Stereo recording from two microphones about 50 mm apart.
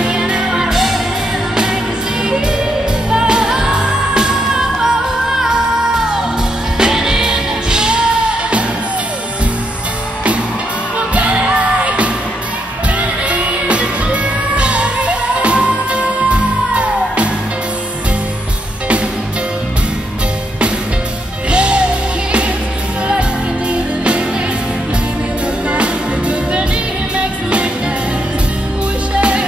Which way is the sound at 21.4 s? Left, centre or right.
Right.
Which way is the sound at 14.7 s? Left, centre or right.
Right.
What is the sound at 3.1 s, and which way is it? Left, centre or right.
Music, centre.